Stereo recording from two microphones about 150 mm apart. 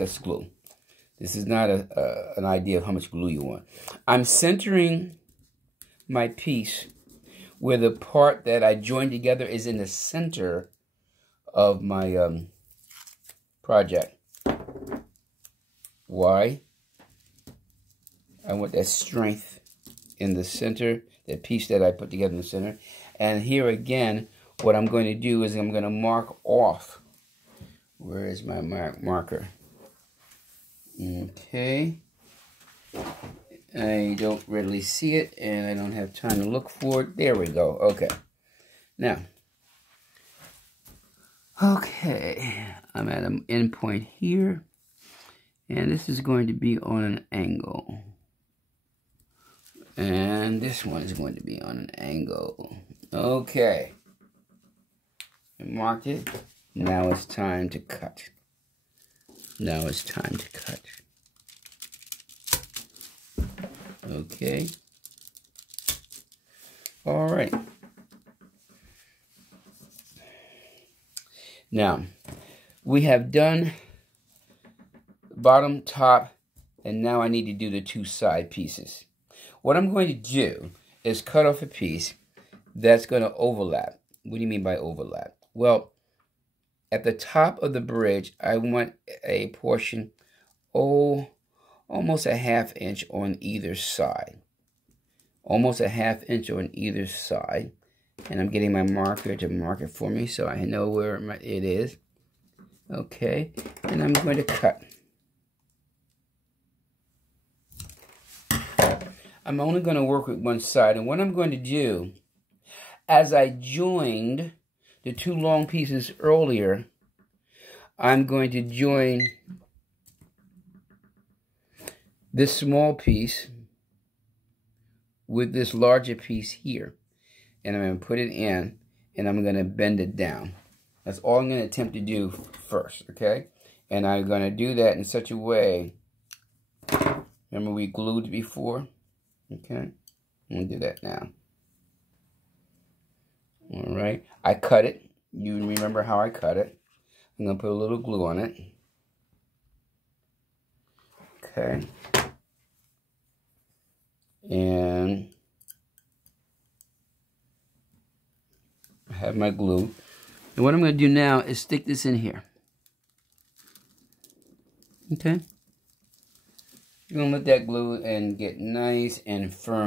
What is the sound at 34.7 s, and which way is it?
Speech, 25° right (ahead or behind).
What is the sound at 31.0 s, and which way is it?
Speech, 25° left (ahead or behind).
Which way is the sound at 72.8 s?
10° left (ahead or behind).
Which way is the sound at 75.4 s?
5° left (ahead or behind).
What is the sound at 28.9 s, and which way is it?
Speech, centre (ahead or behind).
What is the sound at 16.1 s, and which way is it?
Speech, 35° right (ahead or behind).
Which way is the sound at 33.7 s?
5° right (ahead or behind).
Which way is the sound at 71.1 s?
5° left (ahead or behind).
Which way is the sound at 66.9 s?
35° right (ahead or behind).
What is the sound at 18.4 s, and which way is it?
Speech, 40° right (ahead or behind).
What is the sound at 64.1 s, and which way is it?
Speech, 60° right (ahead or behind).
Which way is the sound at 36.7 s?
25° left (ahead or behind).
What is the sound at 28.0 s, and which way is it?
Speech, 25° left (ahead or behind).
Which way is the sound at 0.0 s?
10° right (ahead or behind).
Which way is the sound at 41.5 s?
20° left (ahead or behind).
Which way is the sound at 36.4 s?
5° left (ahead or behind).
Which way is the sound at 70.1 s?
20° left (ahead or behind).